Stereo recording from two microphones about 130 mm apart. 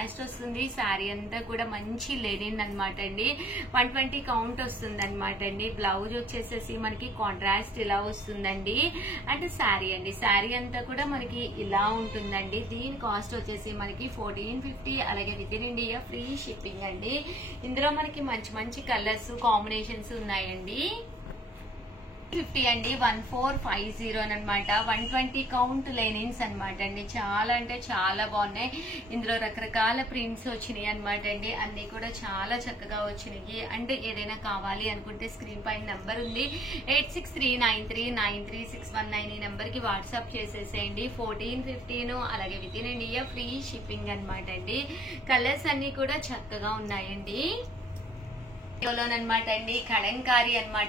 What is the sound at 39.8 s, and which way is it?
A woman's voice, 10° left (ahead or behind).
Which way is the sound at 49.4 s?
15° right (ahead or behind).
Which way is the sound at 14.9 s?
25° right (ahead or behind).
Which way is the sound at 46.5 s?
10° left (ahead or behind).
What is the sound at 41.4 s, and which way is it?
A woman's voice, centre (ahead or behind).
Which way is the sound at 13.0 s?
30° right (ahead or behind).